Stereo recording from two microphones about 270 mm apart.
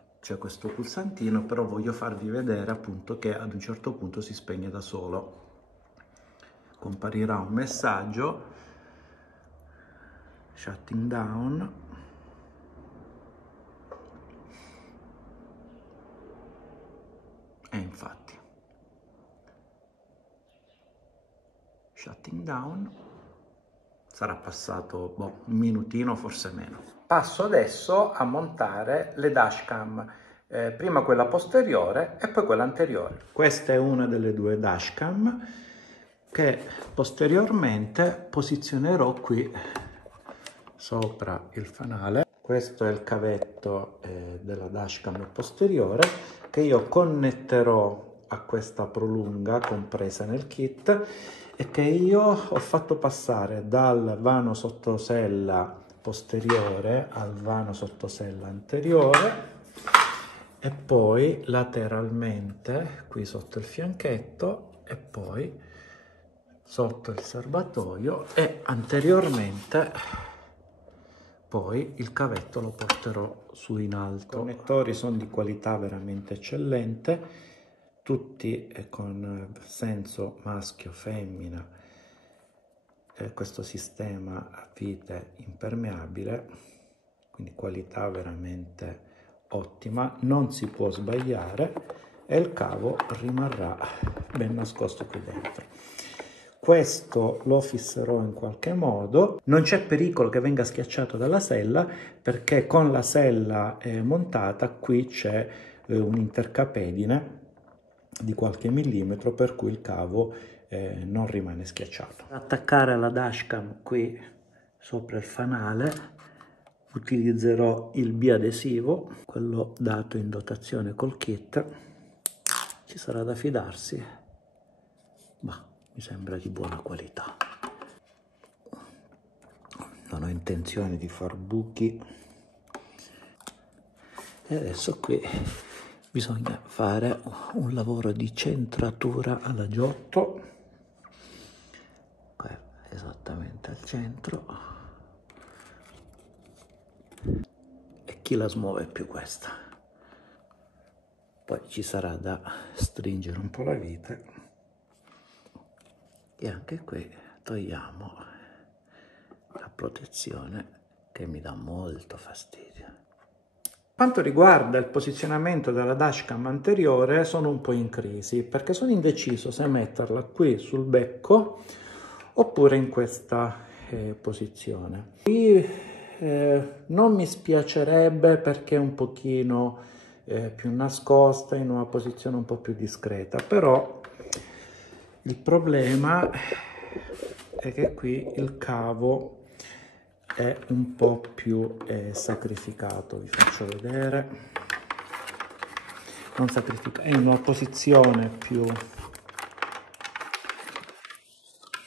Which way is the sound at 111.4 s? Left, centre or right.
Centre.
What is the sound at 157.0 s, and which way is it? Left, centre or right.
Whispering, centre.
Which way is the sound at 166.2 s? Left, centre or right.
Centre.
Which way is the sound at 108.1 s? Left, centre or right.
Left.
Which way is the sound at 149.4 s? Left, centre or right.
Centre.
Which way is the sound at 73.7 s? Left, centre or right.
Centre.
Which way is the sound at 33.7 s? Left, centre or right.
Centre.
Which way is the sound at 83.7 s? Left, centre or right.
Centre.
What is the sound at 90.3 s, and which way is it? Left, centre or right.
Speech, centre.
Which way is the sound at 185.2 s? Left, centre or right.
Left.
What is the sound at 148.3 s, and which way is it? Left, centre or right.
Speech, centre.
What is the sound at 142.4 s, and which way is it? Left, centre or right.
Speech, centre.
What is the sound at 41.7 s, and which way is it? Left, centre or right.
Speech, centre.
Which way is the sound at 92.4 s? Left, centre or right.
Centre.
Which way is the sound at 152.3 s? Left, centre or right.
Centre.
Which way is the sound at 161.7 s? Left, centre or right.
Centre.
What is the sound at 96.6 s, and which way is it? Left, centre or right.
Speech, left.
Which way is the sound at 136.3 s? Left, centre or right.
Centre.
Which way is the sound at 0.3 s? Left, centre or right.
Centre.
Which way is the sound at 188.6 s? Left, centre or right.
Centre.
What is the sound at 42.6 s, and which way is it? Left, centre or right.
Speech, centre.